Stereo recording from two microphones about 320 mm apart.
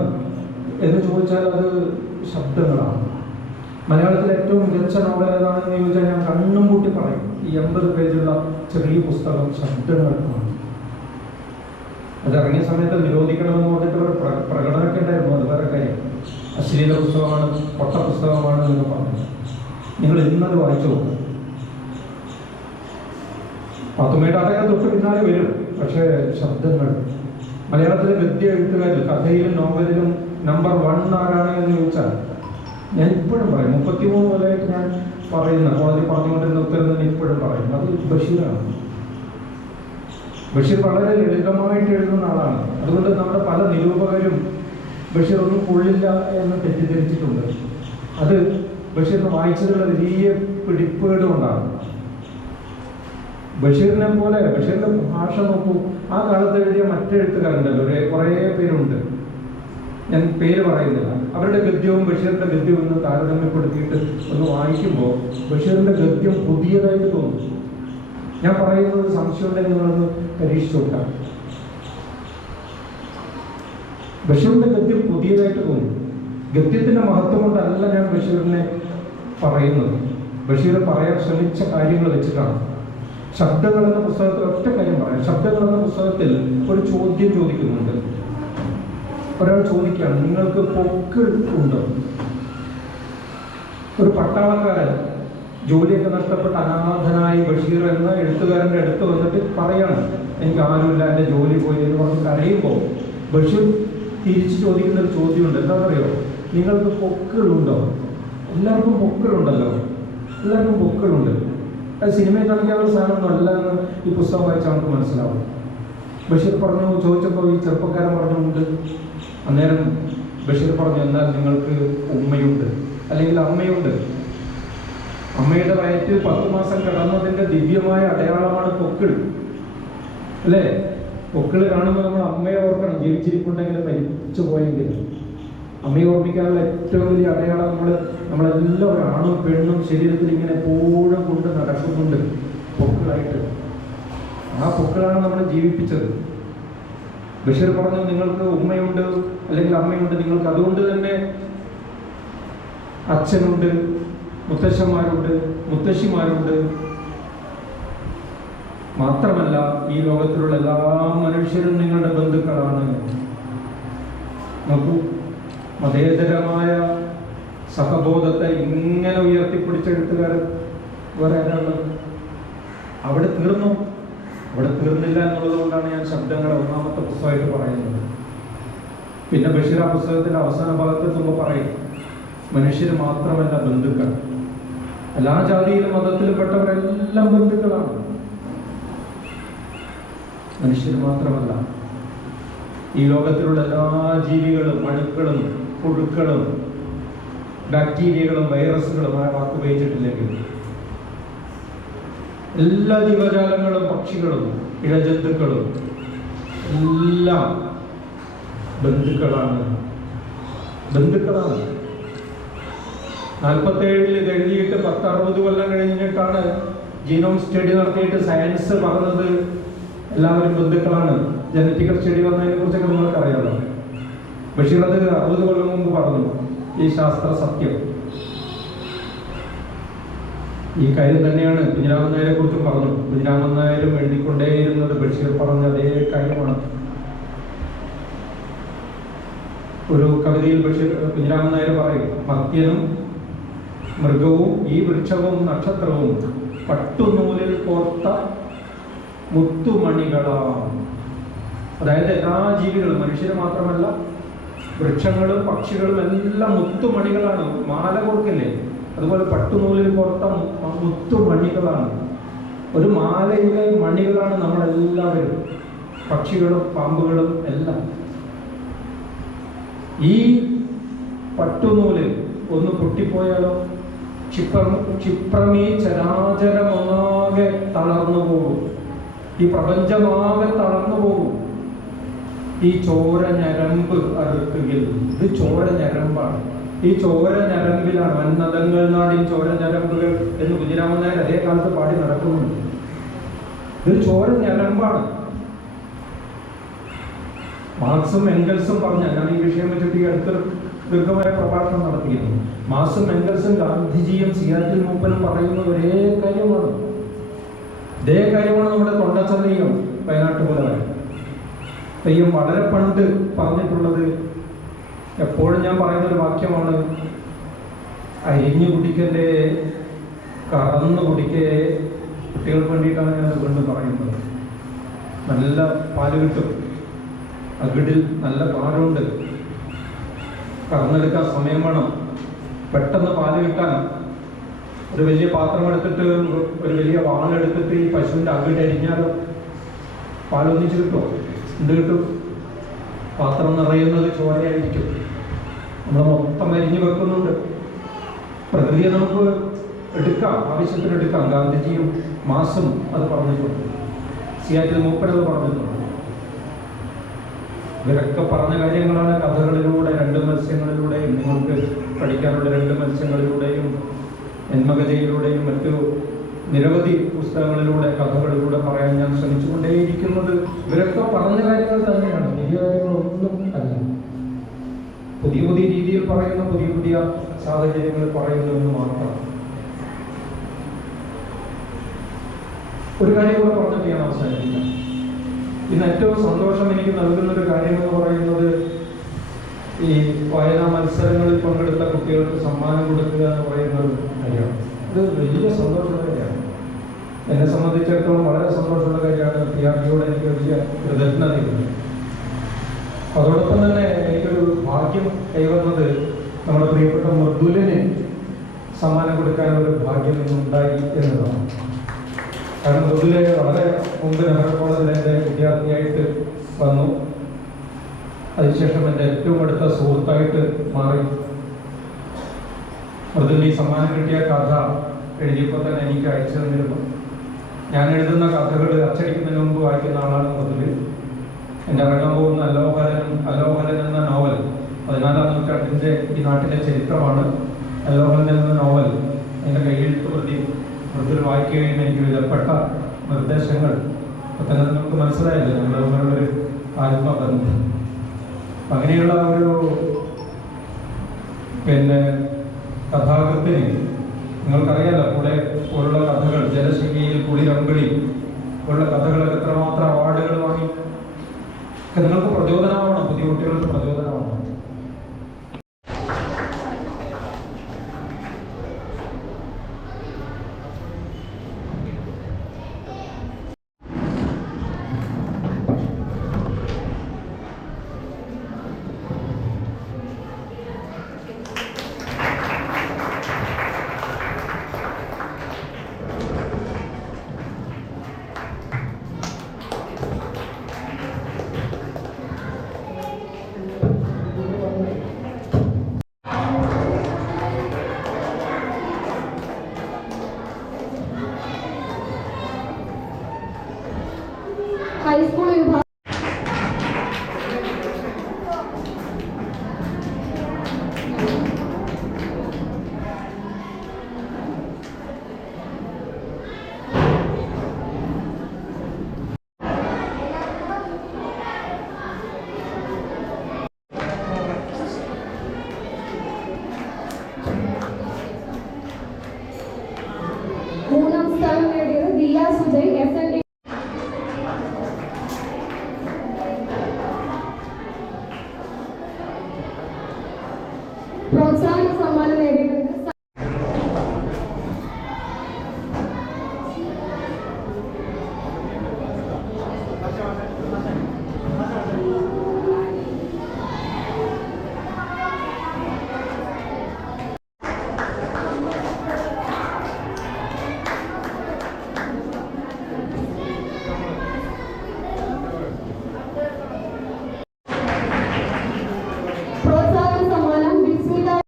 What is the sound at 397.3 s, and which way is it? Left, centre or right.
A man's voice, centre.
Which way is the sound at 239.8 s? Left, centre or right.
Centre.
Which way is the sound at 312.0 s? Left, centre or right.
Centre.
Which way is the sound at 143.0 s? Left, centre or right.
Centre.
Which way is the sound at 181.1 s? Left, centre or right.
Right.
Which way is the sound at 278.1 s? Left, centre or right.
Right.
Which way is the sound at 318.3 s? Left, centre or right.
Centre.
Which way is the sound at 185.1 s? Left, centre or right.
Centre.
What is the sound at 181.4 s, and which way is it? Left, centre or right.
A man's voice, centre.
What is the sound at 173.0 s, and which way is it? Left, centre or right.
A man's voice, centre.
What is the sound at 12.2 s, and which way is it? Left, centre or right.
A man's voice, centre.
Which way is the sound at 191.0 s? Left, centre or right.
Centre.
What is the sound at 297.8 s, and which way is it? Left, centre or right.
A man's voice, centre.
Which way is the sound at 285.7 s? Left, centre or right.
Centre.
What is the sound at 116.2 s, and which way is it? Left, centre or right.
A man's voice, centre.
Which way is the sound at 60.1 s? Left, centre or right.
Centre.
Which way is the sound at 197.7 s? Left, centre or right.
Centre.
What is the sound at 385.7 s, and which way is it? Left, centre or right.
A man's voice, centre.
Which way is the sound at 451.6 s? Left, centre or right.
Centre.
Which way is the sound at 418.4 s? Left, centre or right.
Centre.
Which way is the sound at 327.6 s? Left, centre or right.
Centre.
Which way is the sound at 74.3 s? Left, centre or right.
Centre.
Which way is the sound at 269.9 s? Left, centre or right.
Centre.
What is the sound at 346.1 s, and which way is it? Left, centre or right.
A man's voice, centre.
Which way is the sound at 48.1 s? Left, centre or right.
Centre.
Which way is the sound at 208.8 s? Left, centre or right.
Centre.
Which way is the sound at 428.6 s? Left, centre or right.
Centre.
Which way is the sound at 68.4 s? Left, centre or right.
Centre.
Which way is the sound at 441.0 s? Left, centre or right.
Centre.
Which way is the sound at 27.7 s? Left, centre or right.
Centre.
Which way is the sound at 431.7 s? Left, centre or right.
Centre.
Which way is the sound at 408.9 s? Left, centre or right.
Centre.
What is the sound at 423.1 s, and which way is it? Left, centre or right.
A man's voice, centre.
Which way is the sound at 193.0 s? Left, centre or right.
Centre.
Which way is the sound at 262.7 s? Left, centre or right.
Centre.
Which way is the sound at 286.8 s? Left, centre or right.
Centre.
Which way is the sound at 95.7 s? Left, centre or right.
Centre.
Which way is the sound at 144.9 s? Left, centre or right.
Centre.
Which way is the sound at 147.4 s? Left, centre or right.
Centre.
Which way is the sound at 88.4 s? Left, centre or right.
Centre.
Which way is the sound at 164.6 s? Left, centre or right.
Centre.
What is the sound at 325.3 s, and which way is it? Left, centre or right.
A man's voice, centre.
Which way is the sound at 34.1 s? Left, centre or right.
Right.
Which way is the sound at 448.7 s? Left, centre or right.
Centre.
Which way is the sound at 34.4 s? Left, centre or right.
Centre.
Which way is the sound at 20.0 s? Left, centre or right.
Centre.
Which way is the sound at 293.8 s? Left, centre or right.
Centre.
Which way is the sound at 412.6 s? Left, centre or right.
Centre.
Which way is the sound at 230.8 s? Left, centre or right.
Centre.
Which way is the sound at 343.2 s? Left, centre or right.
Centre.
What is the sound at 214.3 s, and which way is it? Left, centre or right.
A man's voice, centre.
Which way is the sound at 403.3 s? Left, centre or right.
Centre.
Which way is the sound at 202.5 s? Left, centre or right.
Centre.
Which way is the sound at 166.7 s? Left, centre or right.
Centre.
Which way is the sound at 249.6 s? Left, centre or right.
Centre.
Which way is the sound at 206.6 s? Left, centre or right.
Centre.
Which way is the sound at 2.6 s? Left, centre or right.
Centre.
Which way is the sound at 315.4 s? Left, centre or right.
Centre.